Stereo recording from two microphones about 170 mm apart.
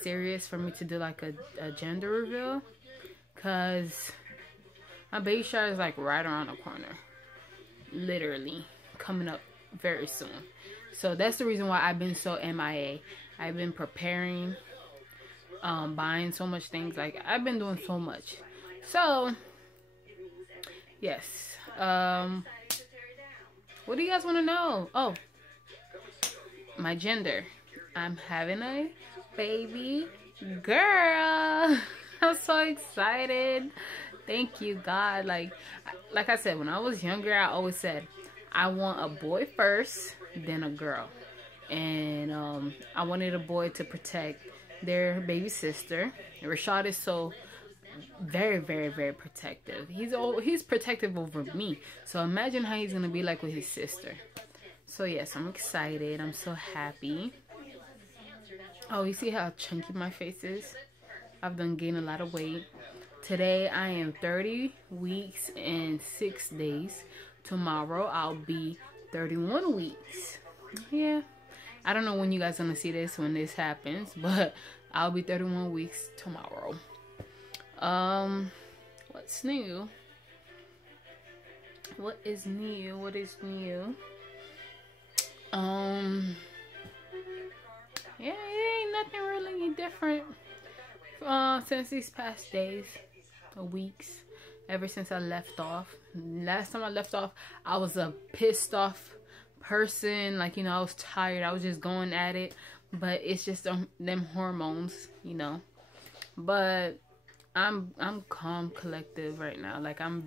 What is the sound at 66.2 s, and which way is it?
Speech, 10° right (ahead or behind).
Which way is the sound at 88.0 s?
5° right (ahead or behind).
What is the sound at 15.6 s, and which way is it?
Speech, 10° right (ahead or behind).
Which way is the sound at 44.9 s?
10° right (ahead or behind).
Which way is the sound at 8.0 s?
10° right (ahead or behind).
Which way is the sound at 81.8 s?
10° right (ahead or behind).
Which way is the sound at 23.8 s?
10° right (ahead or behind).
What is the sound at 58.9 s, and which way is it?
Speech, 10° right (ahead or behind).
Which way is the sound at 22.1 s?
10° right (ahead or behind).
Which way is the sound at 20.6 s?
10° right (ahead or behind).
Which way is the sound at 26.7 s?
5° right (ahead or behind).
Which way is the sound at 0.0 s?
10° right (ahead or behind).